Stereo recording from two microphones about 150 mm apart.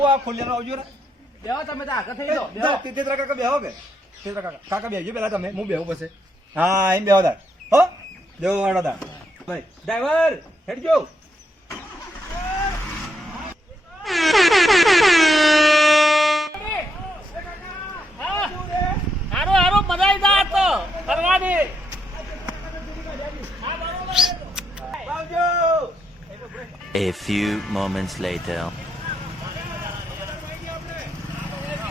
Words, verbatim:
આ ખોલિયાનો આવજો ને બેહો તમે તો આગળ થઈ જાઓ બેહો તેતરા કાકા બેહો કે તેતરા કાકા કાકા બેહજો પેલા તમે હું બેહું પછી હા એમ બેહો તાર હો દેવો વાળો તાર ભાઈ ડ્રાઈવર હેડજો હારો હારો મજા આવી જા તો ફરવા દે A few moments later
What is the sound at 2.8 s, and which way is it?
A man's voice, 30° right (ahead or behind).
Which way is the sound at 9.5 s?
5° left (ahead or behind).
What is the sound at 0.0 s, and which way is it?
A man's voice, 35° right (ahead or behind).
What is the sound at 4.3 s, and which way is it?
Speech, 15° right (ahead or behind).